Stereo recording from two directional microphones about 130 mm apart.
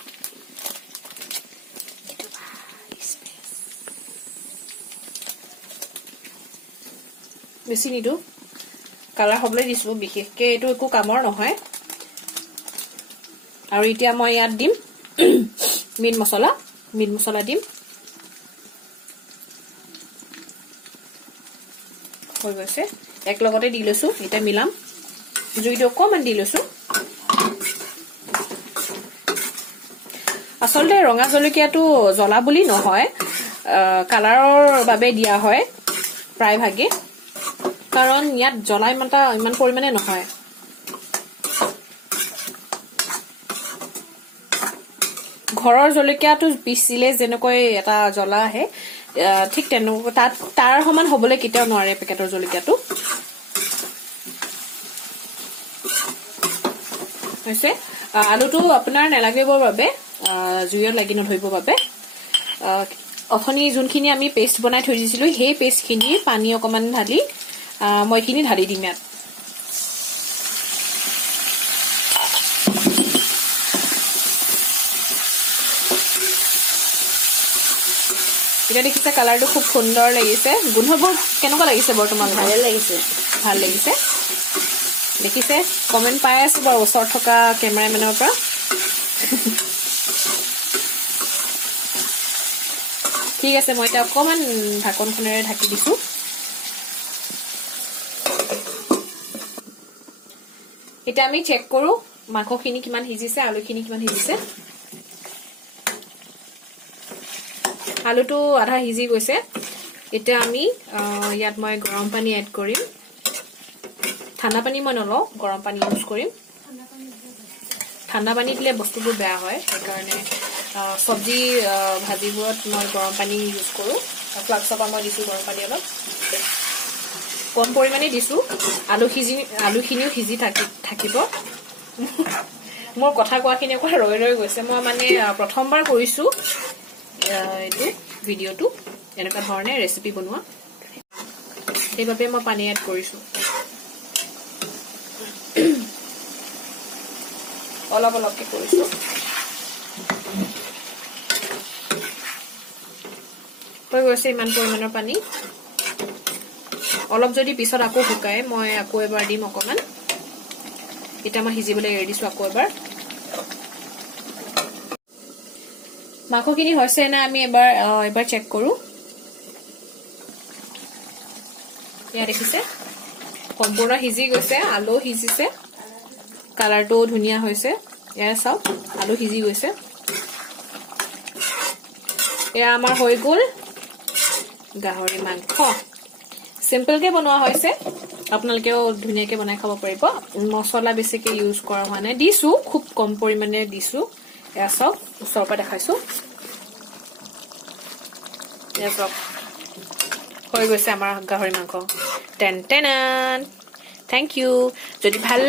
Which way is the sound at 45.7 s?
45° left (ahead or behind).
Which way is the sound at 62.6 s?
45° left (ahead or behind).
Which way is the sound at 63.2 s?
35° left (ahead or behind).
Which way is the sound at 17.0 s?
45° left (ahead or behind).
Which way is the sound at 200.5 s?
Centre (ahead or behind).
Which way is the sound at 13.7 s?
55° left (ahead or behind).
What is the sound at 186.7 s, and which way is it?
Speech, 50° left (ahead or behind).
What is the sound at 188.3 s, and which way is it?
Speech, 50° left (ahead or behind).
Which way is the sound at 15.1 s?
40° left (ahead or behind).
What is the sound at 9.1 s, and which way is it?
Speech, 60° left (ahead or behind).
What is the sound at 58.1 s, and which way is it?
Speech, 50° left (ahead or behind).